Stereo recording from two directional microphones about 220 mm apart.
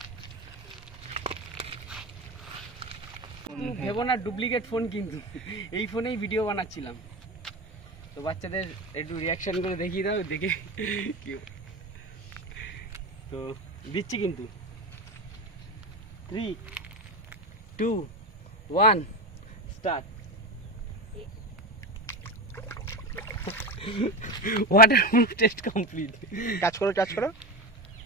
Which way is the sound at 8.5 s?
25° left (ahead or behind).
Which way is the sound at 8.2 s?
15° left (ahead or behind).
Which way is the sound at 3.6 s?
5° left (ahead or behind).